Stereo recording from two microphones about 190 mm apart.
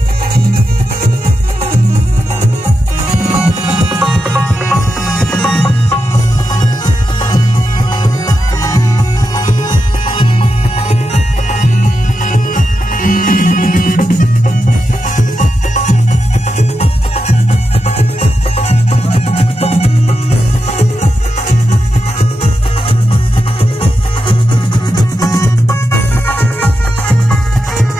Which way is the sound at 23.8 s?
25° left (ahead or behind).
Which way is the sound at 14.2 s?
45° left (ahead or behind).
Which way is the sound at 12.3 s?
45° left (ahead or behind).